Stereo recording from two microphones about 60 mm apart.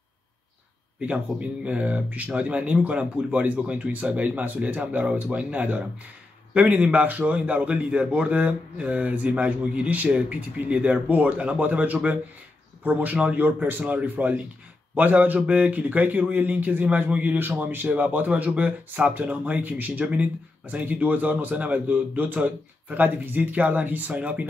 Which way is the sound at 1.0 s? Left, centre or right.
Right.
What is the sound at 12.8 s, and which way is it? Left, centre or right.
Speech, right.